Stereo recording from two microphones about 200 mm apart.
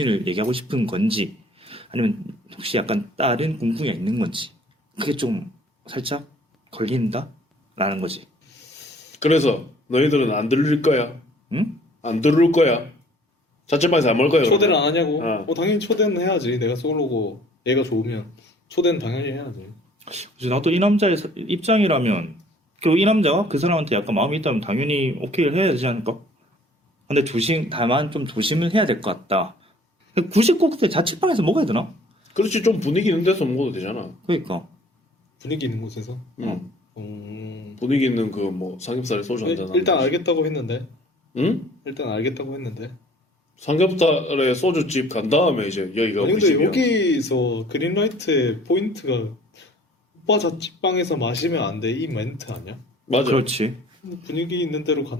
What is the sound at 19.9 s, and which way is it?
Speech, 35° right (ahead or behind).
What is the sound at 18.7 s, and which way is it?
Speech, 60° left (ahead or behind).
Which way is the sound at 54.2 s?
60° left (ahead or behind).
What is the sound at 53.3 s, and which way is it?
Speech, 30° right (ahead or behind).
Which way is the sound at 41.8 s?
60° left (ahead or behind).